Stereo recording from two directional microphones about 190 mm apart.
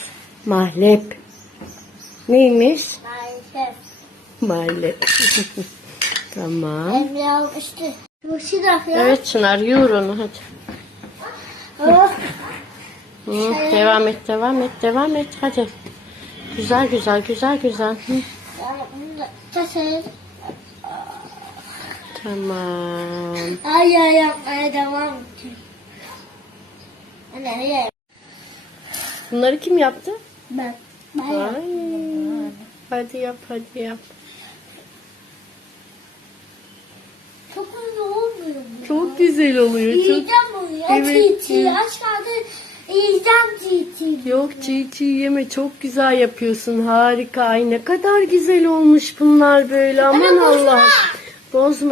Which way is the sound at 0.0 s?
10° left (ahead or behind).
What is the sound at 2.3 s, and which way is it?
Speech, 10° left (ahead or behind).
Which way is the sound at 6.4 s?
Centre (ahead or behind).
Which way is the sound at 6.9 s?
20° right (ahead or behind).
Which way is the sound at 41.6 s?
20° right (ahead or behind).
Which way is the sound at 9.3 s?
Centre (ahead or behind).